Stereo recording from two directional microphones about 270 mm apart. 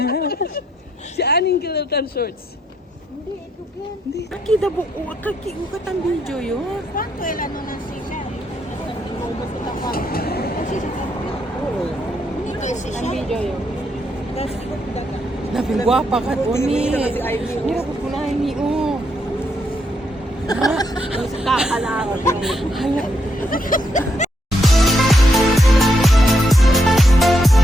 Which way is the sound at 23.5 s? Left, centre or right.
Left.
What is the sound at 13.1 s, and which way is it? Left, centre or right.
Speech, centre.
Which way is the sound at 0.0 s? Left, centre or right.
Left.